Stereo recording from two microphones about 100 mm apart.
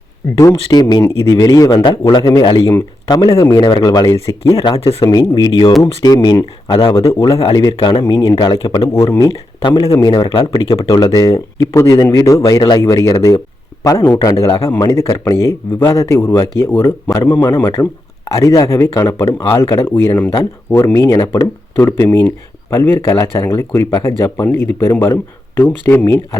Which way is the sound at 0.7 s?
45° left (ahead or behind).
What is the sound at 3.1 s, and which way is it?
Speech, 40° left (ahead or behind).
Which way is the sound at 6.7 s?
55° left (ahead or behind).